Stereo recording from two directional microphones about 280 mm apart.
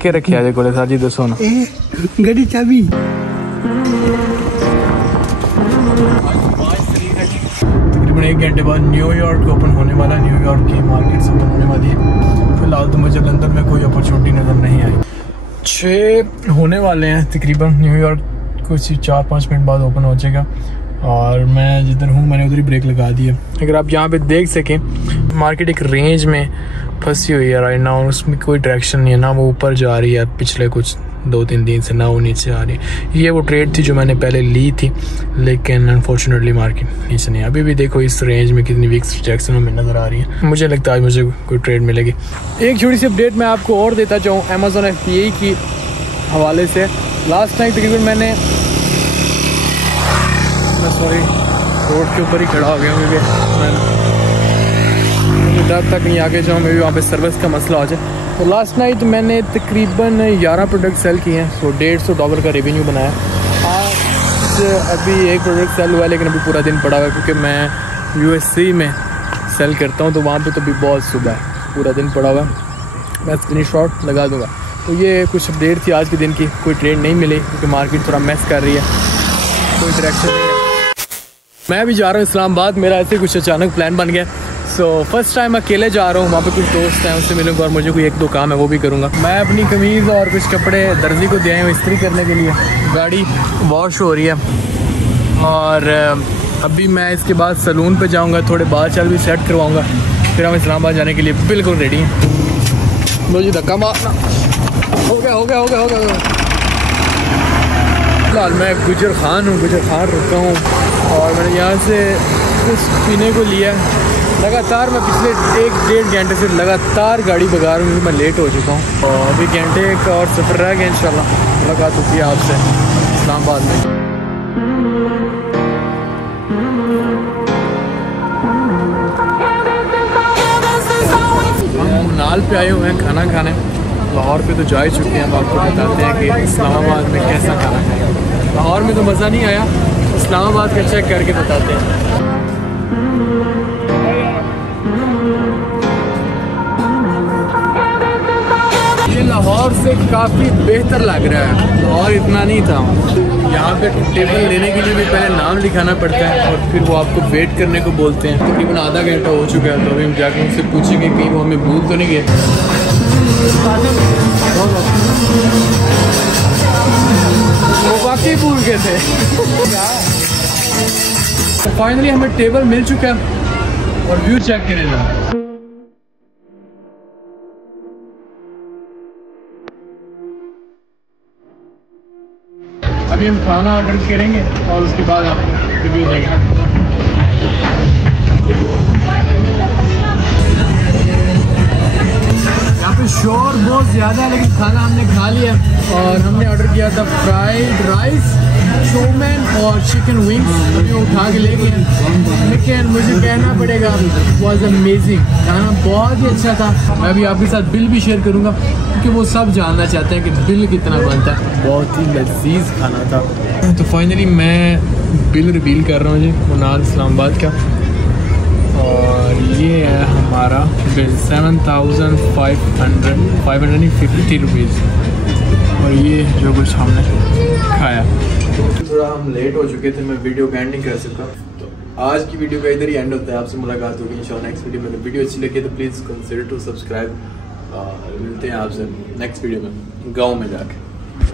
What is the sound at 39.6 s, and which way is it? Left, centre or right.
Speech, centre.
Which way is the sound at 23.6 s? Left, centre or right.
Centre.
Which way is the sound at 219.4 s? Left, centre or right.
Centre.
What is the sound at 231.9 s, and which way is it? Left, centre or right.
A man's voice, centre.